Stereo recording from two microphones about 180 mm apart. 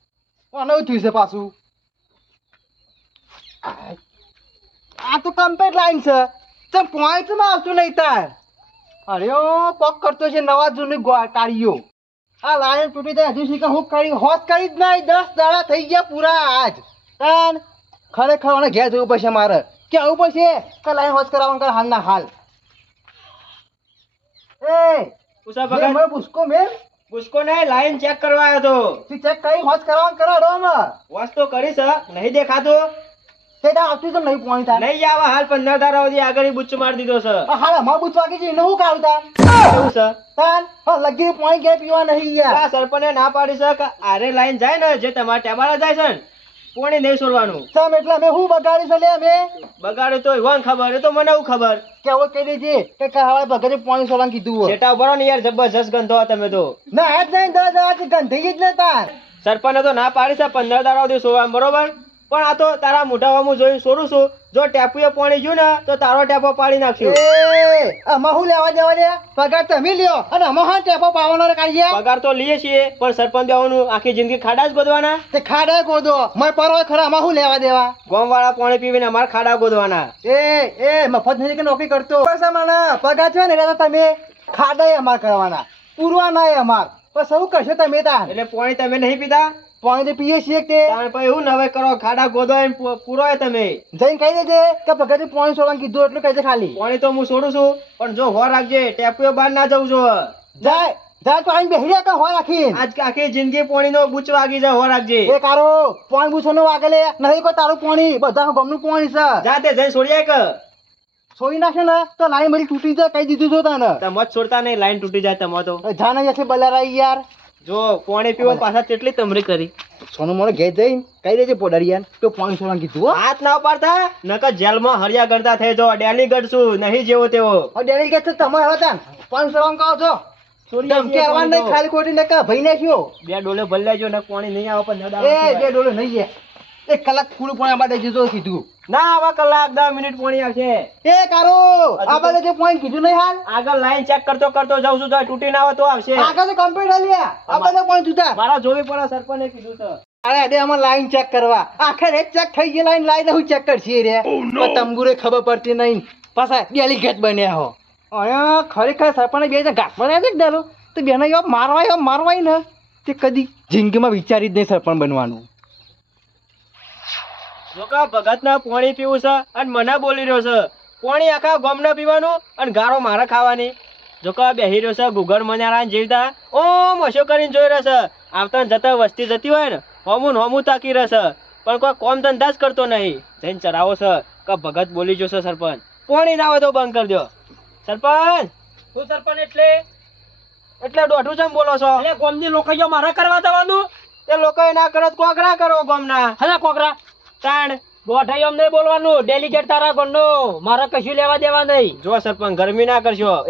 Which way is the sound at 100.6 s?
10° right (ahead or behind).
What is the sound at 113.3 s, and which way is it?
A man's voice, 5° right (ahead or behind).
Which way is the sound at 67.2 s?
15° right (ahead or behind).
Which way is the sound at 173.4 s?
10° left (ahead or behind).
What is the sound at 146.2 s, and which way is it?
A man's voice, 5° left (ahead or behind).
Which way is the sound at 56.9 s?
15° right (ahead or behind).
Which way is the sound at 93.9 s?
15° right (ahead or behind).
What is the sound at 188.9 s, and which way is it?
Speech, 60° right (ahead or behind).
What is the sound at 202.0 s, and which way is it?
Speech, 10° right (ahead or behind).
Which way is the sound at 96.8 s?
20° left (ahead or behind).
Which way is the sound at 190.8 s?
10° left (ahead or behind).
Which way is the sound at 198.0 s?
5° left (ahead or behind).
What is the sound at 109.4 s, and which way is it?
A man's voice, 20° left (ahead or behind).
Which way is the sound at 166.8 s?
15° left (ahead or behind).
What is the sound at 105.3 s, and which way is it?
A man's voice, 15° right (ahead or behind).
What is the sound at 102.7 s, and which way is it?
A man's voice, 20° left (ahead or behind).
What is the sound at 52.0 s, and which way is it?
A man's voice, 10° right (ahead or behind).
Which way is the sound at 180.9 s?
5° left (ahead or behind).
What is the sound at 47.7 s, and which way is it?
Speech, 15° right (ahead or behind).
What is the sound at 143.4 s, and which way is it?
Speech, 15° right (ahead or behind).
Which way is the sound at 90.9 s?
15° left (ahead or behind).